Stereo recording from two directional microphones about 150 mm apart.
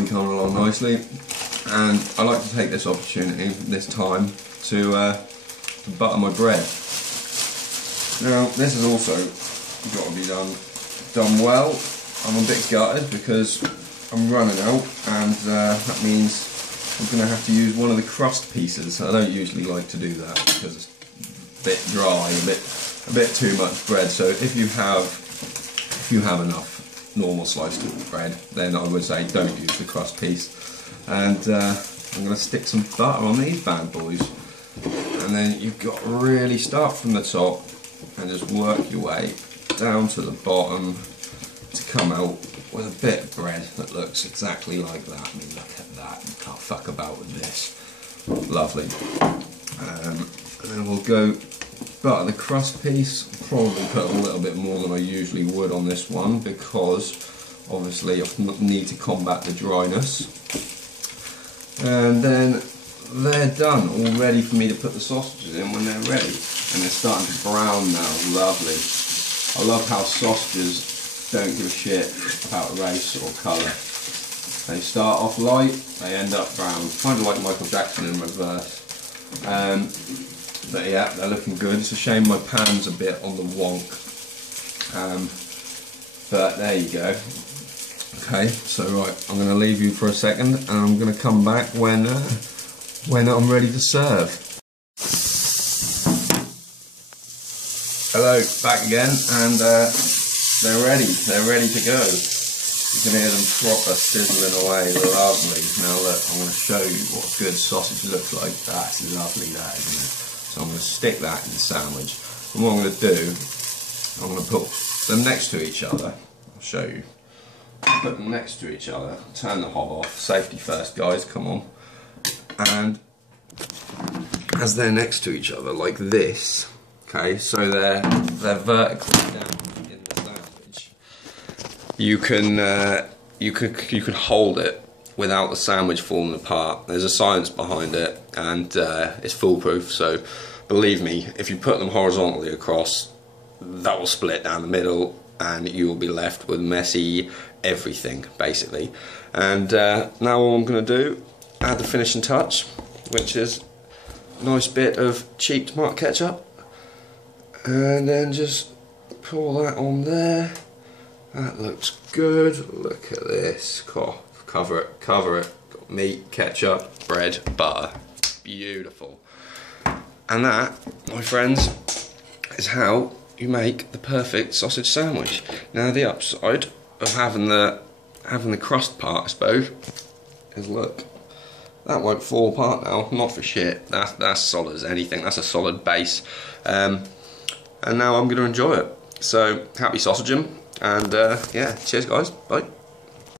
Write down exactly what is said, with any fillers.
coming along nicely, and I like to take this opportunity this time to, uh, to butter my bread. Now this has also got to be done done well. I'm a bit gutted because I'm running out, and uh, that means I'm going to have to use one of the crust pieces. I don't usually like to do that because it's a bit dry, a bit a bit too much bread. So if you have if you have enough normal sliced bread, then I would say don't use the crust piece. And uh, I'm going to stick some butter on these bad boys, and then you've got to really start from the top and just work your way down to the bottom to come out with a bit of bread that looks exactly like that. I mean, look at that, you can't fuck about with this. Lovely. Um, and then we'll go butter the crust piece. Probably put a little bit more than I usually would on this one because obviously I need to combat the dryness. And then they're done, all ready for me to put the sausages in when they're ready. And they're starting to brown now, lovely. I love how sausages don't give a shit about race or colour. They start off light, they end up brown, kind of like Michael Jackson in reverse. Um, but yeah, they're looking good. It's a shame my pan's a bit on the wonk, um, but there you go. Okay, so right, I'm going to leave you for a second, and I'm going to come back when uh, when I'm ready to serve. Hello, back again, and uh, they're ready. They're ready to go. You can hear them proper sizzling away. Lovely. Now look, I'm going to show you what good sausage looks like. That's lovely, that, isn't it? So I'm going to stick that in the sandwich. And what I'm going to do, I'm going to put them next to each other. I'll show you. Put them next to each other. Turn the hob off. Safety first, guys. Come on. And as they're next to each other, like this. Okay, so they're they're vertically down in the sandwich. You can uh, you could you could hold it without the sandwich falling apart. There's a science behind it, and uh, it's foolproof. So believe me, if you put them horizontally across, that will split down the middle, and you will be left with messy everything basically. And uh, now what I'm going to do, add the finishing touch, which is a nice bit of cheap tomato ketchup. And then just pour that on there. That looks good. Look at this. Cover it, cover it. Got meat, ketchup, bread, butter. Beautiful. And that, my friends, is how you make the perfect sausage sandwich. Now the upside of having the having the crust part, I suppose, is look. That won't fall apart now. Not for shit. That's that's solid as anything. That's a solid base. Um, And now I'm going to enjoy it. So, happy sausaging, and uh, yeah, cheers guys, bye.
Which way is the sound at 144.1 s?
Centre (ahead or behind).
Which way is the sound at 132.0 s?
Centre (ahead or behind).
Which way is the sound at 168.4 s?
Centre (ahead or behind).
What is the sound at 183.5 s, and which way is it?
Speech, centre (ahead or behind).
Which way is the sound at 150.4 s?
Centre (ahead or behind).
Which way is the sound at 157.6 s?
10° right (ahead or behind).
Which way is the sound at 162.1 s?
30° left (ahead or behind).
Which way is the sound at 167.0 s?
5° left (ahead or behind).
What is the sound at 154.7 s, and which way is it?
Speech, centre (ahead or behind).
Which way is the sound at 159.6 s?
10° right (ahead or behind).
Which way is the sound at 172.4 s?
Centre (ahead or behind).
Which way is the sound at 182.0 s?
25° left (ahead or behind).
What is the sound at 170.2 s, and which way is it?
Speech, centre (ahead or behind).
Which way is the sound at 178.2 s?
10° left (ahead or behind).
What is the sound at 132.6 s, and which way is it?
Speech, 15° right (ahead or behind).